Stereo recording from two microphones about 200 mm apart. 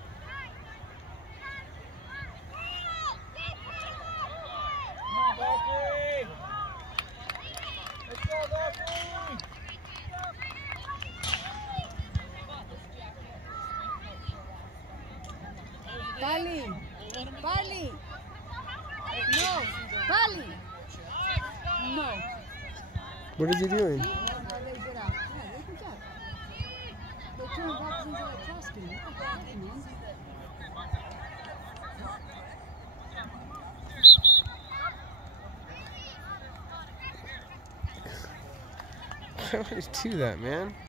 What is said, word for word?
Bali, Bali, no, Bali, no. What is he doing? No, they get out. Yeah, they can jump. They turn back into the casket. Look at that, man. Why would he do that, man?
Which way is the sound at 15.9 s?
35° right (ahead or behind).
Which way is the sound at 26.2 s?
50° right (ahead or behind).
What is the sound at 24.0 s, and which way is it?
Run, 50° right (ahead or behind).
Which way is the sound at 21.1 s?
40° right (ahead or behind).